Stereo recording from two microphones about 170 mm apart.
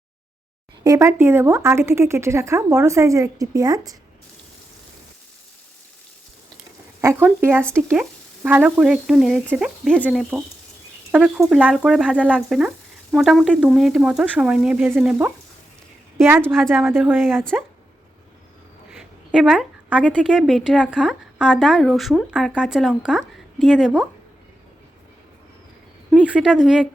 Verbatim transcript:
এবার দিয়ে দেব আগে থেকে কেটে রাখা বড় সাইজের একটি পেঁয়াজ। এখন পেঁয়াজটিকে ভালো করে একটু নেড়েচেড়ে ভেজে নেব, তবে খুব লাল করে ভাজা লাগবে না, মোটামুটি দু মিনিট মতো সময় নিয়ে ভেজে নেব। পেঁয়াজ ভাজা আমাদের হয়ে গেছে। এবার আগে থেকে বেটে রাখা আদা, রসুন আর কাঁচা লঙ্কা দিয়ে দেব। মিক্সিটা ধুয়ে একটু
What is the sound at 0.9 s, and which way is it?
Speech, 15° right (ahead or behind).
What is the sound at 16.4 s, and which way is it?
A woman's voice, centre (ahead or behind).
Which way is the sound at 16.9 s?
10° right (ahead or behind).